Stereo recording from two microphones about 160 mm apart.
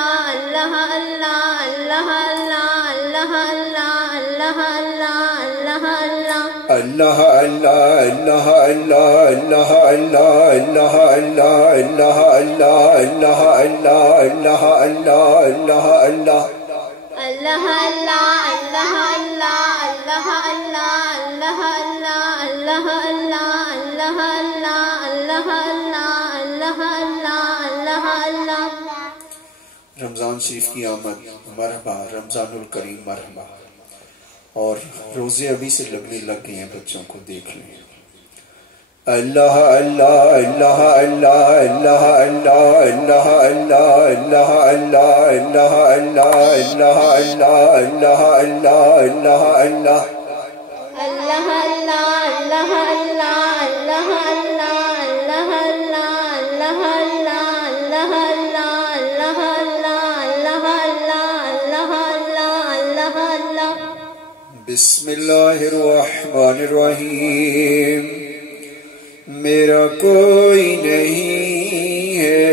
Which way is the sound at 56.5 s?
10° right (ahead or behind).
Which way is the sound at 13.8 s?
65° left (ahead or behind).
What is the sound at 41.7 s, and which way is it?
Music, 65° left (ahead or behind).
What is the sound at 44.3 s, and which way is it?
Mantra, 65° left (ahead or behind).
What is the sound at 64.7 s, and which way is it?
Speech, 65° left (ahead or behind).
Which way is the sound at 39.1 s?
65° left (ahead or behind).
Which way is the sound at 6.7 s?
65° left (ahead or behind).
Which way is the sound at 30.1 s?
65° left (ahead or behind).